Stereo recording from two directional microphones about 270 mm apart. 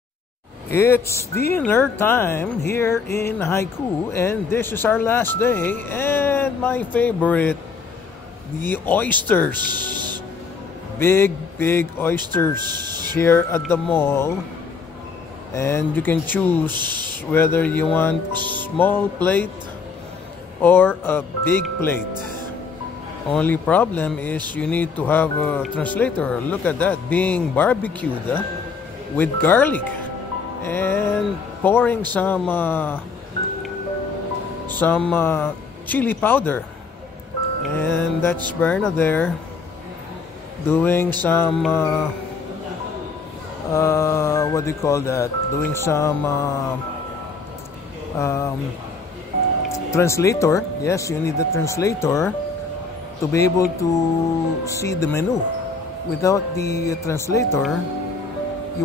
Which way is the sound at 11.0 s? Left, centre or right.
Centre.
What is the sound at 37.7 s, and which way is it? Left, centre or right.
Speech, centre.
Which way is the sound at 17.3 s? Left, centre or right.
Centre.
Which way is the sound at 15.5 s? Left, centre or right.
Centre.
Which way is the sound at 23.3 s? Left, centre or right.
Centre.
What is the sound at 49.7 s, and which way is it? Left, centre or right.
Speech, centre.